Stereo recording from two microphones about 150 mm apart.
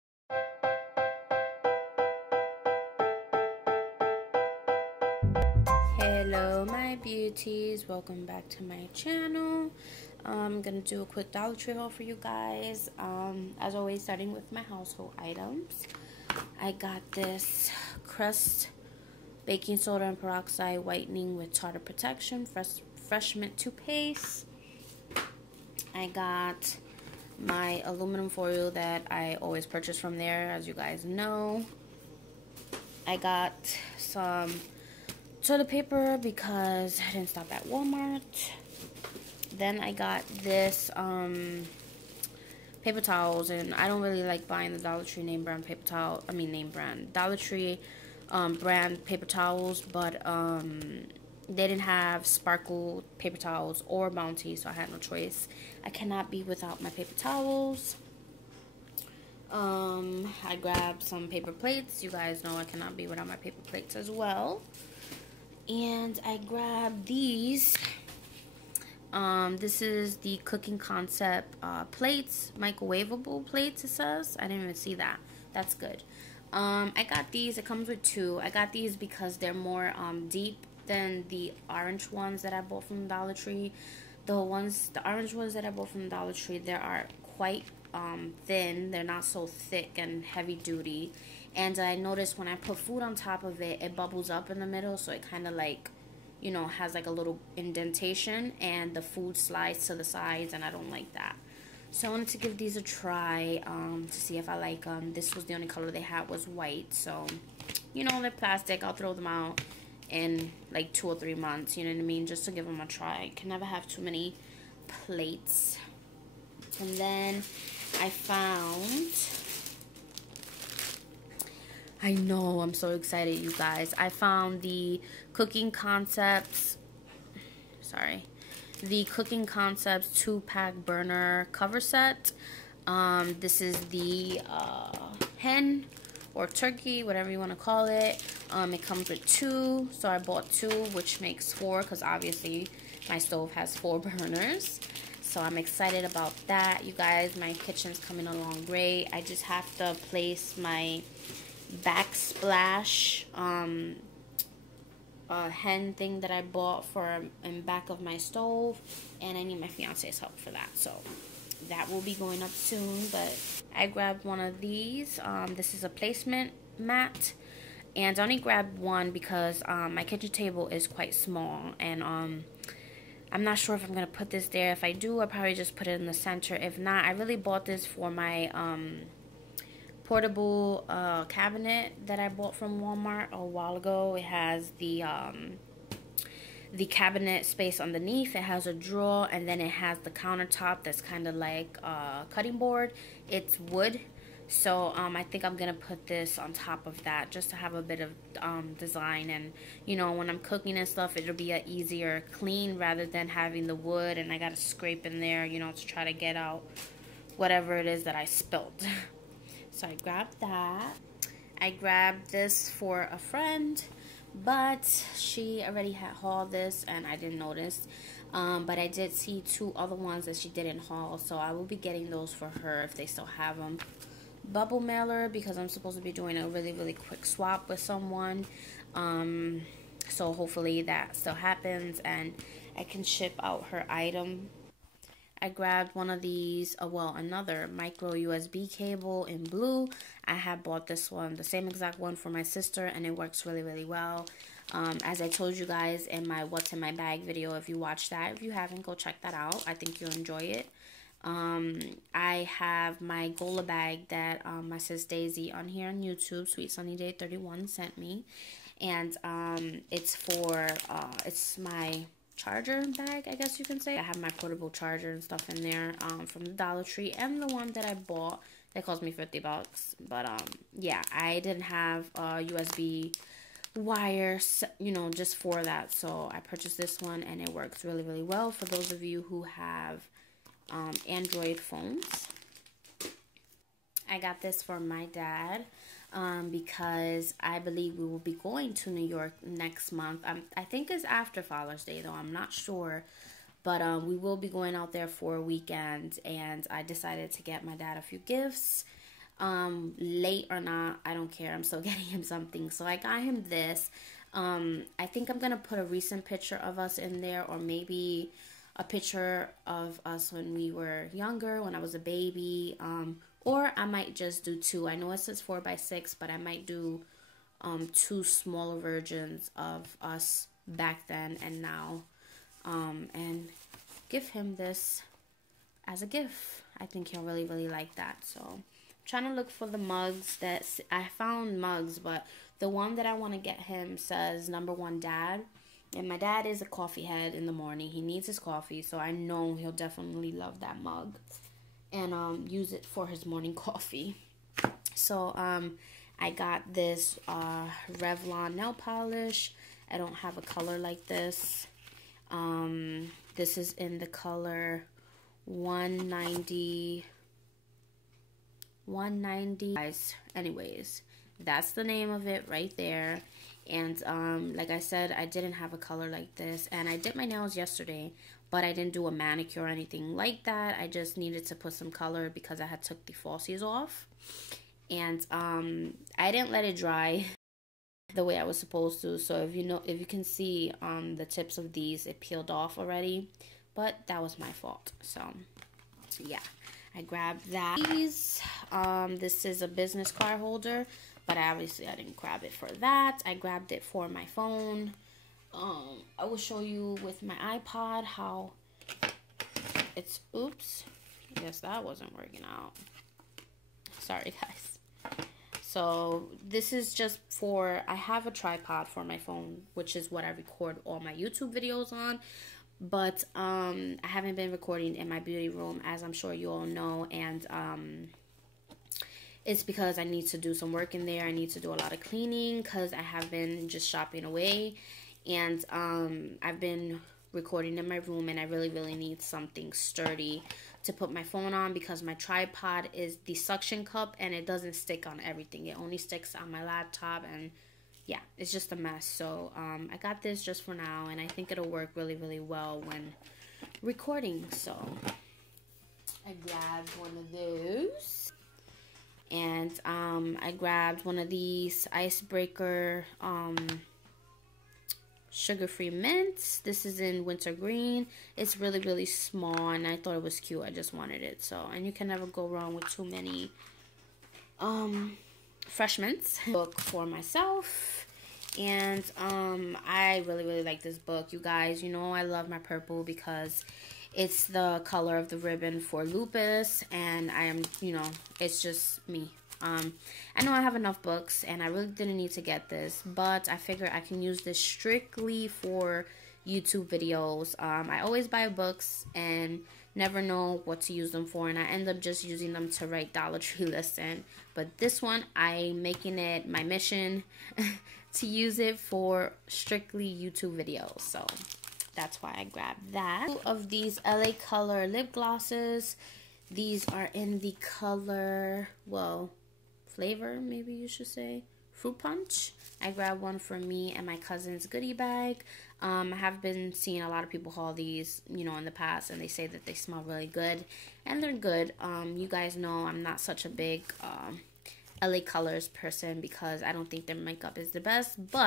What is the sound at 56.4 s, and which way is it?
Speech, 15° left (ahead or behind).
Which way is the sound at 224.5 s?
30° left (ahead or behind).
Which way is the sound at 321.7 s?
25° left (ahead or behind).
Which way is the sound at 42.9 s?
20° left (ahead or behind).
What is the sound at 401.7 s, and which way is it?
Speech, 10° left (ahead or behind).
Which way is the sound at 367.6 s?
20° left (ahead or behind).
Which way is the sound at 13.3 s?
15° left (ahead or behind).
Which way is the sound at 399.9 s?
15° left (ahead or behind).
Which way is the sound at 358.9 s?
25° left (ahead or behind).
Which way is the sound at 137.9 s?
20° left (ahead or behind).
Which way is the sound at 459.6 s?
20° left (ahead or behind).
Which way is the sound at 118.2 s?
45° left (ahead or behind).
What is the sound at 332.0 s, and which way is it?
Speech, 30° left (ahead or behind).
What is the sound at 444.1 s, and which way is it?
Speech, 15° left (ahead or behind).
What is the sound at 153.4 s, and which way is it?
Speech, 10° left (ahead or behind).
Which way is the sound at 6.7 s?
25° left (ahead or behind).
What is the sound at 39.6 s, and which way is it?
Speech, centre (ahead or behind).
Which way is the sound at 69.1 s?
15° left (ahead or behind).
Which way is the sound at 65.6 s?
40° left (ahead or behind).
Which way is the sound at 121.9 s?
20° left (ahead or behind).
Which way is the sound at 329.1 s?
Centre (ahead or behind).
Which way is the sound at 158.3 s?
50° left (ahead or behind).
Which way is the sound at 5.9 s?
20° left (ahead or behind).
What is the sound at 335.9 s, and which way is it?
Speech, 15° left (ahead or behind).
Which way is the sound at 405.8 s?
20° left (ahead or behind).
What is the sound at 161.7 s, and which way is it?
Speech, 45° left (ahead or behind).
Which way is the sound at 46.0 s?
20° left (ahead or behind).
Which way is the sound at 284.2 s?
20° left (ahead or behind).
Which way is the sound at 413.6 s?
5° left (ahead or behind).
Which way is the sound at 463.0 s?
5° left (ahead or behind).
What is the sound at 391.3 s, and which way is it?
Speech, 20° left (ahead or behind).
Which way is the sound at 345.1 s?
25° left (ahead or behind).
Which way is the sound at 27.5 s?
20° left (ahead or behind).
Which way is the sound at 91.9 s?
20° left (ahead or behind).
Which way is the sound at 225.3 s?
25° left (ahead or behind).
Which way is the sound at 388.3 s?
30° left (ahead or behind).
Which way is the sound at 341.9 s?
35° left (ahead or behind).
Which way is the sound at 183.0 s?
10° left (ahead or behind).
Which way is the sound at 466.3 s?
25° left (ahead or behind).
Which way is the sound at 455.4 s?
20° left (ahead or behind).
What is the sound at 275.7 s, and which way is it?
Speech, 20° left (ahead or behind).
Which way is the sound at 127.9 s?
20° left (ahead or behind).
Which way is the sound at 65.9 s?
60° left (ahead or behind).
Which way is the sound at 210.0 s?
50° left (ahead or behind).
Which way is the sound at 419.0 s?
10° left (ahead or behind).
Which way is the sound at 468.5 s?
15° left (ahead or behind).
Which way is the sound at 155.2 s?
25° left (ahead or behind).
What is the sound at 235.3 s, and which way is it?
Speech, 15° left (ahead or behind).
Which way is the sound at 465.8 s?
5° left (ahead or behind).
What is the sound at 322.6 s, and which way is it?
Speech, 25° left (ahead or behind).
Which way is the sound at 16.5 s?
20° left (ahead or behind).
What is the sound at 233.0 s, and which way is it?
Speech, 10° right (ahead or behind).